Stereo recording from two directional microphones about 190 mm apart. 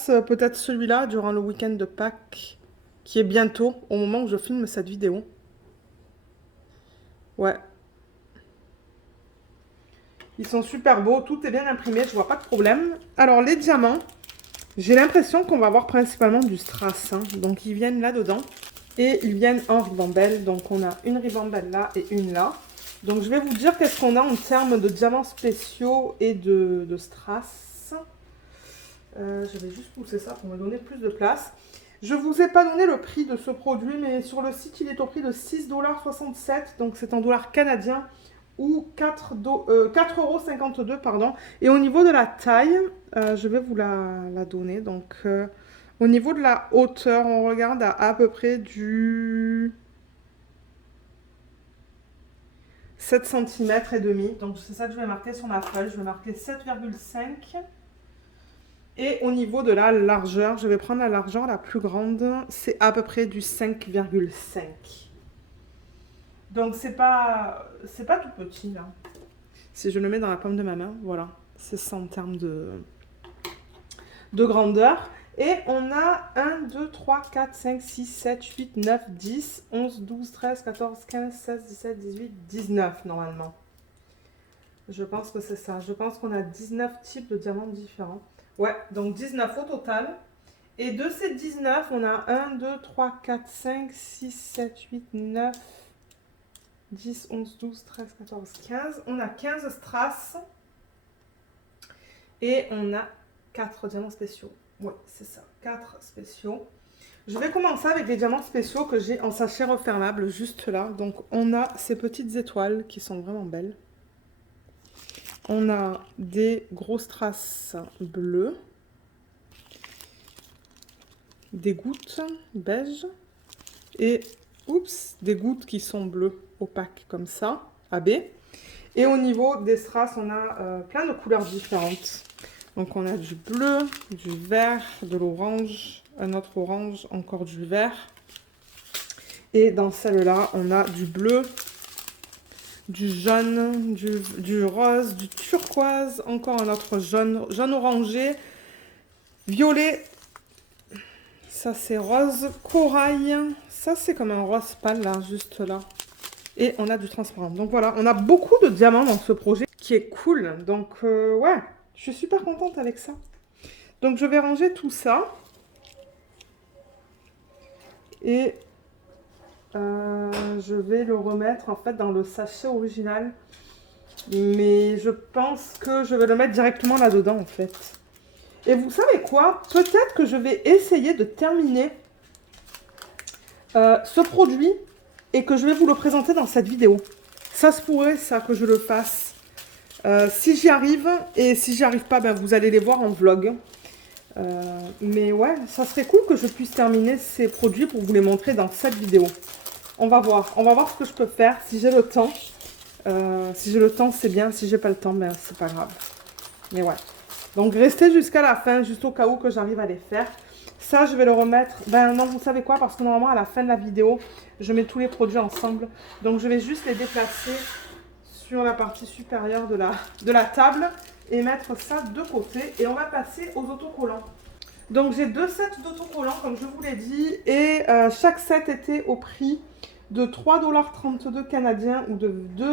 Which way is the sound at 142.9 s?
30° right (ahead or behind).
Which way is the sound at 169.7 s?
65° right (ahead or behind).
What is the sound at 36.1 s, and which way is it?
A woman's voice, 65° right (ahead or behind).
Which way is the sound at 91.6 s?
65° right (ahead or behind).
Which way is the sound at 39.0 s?
65° right (ahead or behind).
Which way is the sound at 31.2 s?
65° right (ahead or behind).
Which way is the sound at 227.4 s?
60° right (ahead or behind).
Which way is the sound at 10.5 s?
55° right (ahead or behind).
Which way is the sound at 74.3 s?
70° right (ahead or behind).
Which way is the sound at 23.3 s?
70° right (ahead or behind).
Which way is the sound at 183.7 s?
60° right (ahead or behind).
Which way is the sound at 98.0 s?
20° right (ahead or behind).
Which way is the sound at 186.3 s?
70° right (ahead or behind).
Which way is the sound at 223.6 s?
65° right (ahead or behind).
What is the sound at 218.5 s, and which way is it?
Speech, 70° right (ahead or behind).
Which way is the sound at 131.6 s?
75° right (ahead or behind).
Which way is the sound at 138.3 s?
35° right (ahead or behind).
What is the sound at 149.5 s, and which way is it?
A woman's voice, 40° right (ahead or behind).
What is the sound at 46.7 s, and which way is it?
Speech, 65° right (ahead or behind).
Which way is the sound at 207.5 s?
75° right (ahead or behind).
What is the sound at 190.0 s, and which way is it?
A woman's voice, 60° right (ahead or behind).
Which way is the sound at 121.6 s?
35° right (ahead or behind).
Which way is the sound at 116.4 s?
35° right (ahead or behind).